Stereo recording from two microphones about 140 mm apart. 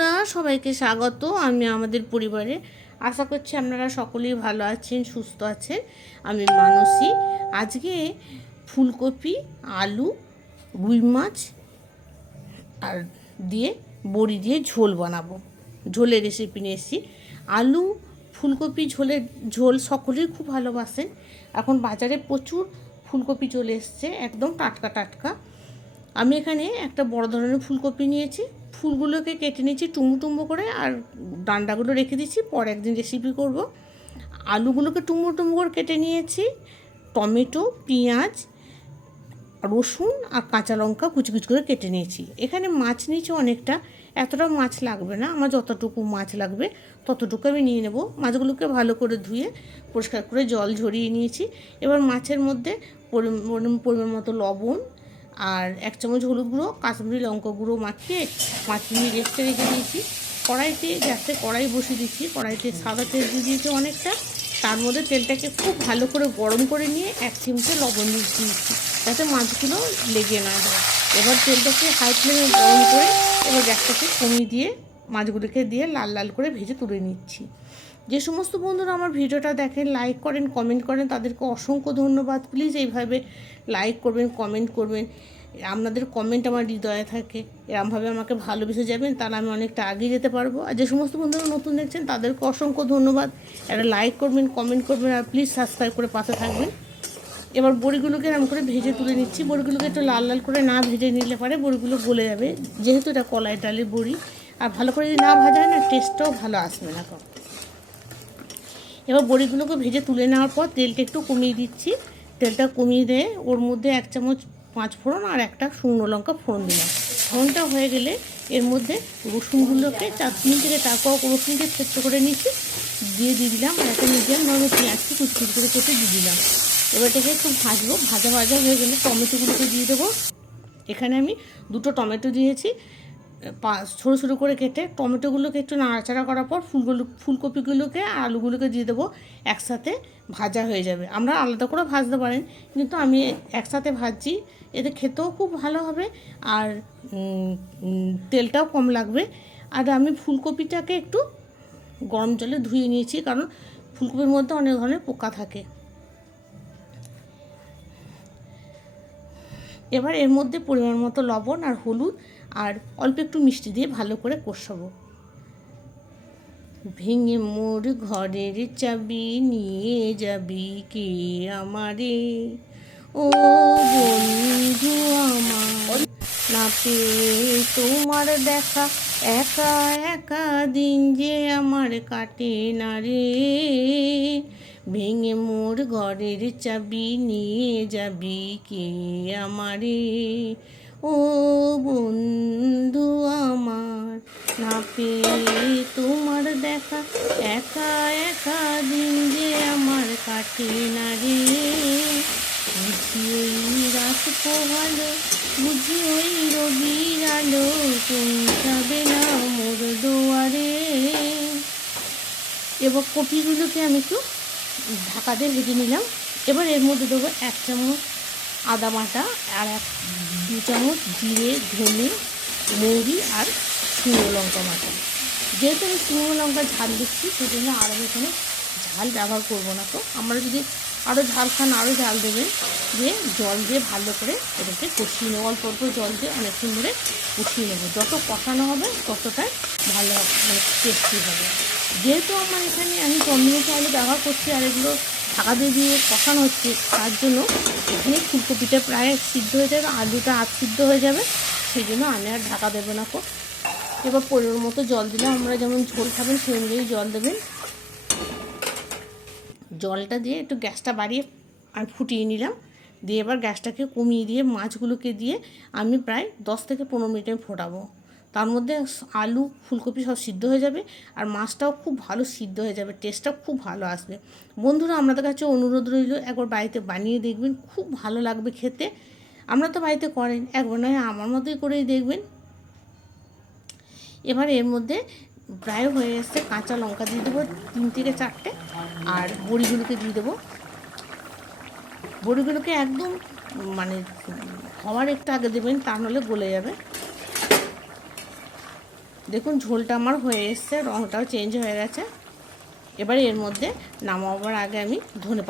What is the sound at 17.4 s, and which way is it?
A woman's voice, centre (ahead or behind).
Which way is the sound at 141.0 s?
Centre (ahead or behind).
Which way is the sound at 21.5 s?
10° left (ahead or behind).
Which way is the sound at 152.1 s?
10° right (ahead or behind).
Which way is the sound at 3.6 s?
Centre (ahead or behind).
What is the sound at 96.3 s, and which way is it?
Speech, centre (ahead or behind).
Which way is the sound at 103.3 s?
10° right (ahead or behind).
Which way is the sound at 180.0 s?
Centre (ahead or behind).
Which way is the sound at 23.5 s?
5° left (ahead or behind).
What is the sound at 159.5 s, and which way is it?
A woman's voice, 5° right (ahead or behind).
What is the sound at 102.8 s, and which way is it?
Speech, 30° right (ahead or behind).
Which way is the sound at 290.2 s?
Centre (ahead or behind).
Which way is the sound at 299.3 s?
Centre (ahead or behind).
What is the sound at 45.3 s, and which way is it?
Speech, 15° right (ahead or behind).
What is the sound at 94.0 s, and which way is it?
Speech, 5° right (ahead or behind).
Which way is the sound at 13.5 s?
5° left (ahead or behind).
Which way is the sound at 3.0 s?
10° left (ahead or behind).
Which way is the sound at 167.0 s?
5° left (ahead or behind).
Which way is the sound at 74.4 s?
Centre (ahead or behind).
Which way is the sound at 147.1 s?
10° right (ahead or behind).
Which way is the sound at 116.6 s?
Centre (ahead or behind).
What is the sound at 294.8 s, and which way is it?
Speech, centre (ahead or behind).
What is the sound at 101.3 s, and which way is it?
Speech, centre (ahead or behind).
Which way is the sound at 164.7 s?
20° right (ahead or behind).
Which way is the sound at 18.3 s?
Centre (ahead or behind).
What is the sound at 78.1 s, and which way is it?
A woman's voice, centre (ahead or behind).